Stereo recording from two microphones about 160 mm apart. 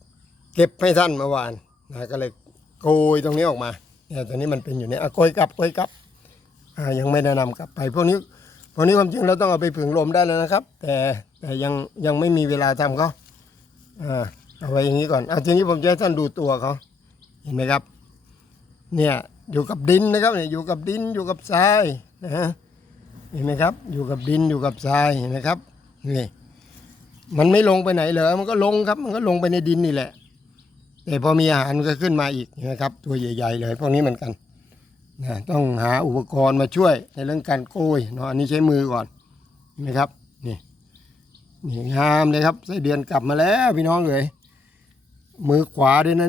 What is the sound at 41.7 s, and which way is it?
Speech, 5° right (ahead or behind).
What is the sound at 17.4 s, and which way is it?
Speech, 5° left (ahead or behind).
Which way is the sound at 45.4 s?
10° right (ahead or behind).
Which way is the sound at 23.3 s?
15° left (ahead or behind).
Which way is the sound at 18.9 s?
10° left (ahead or behind).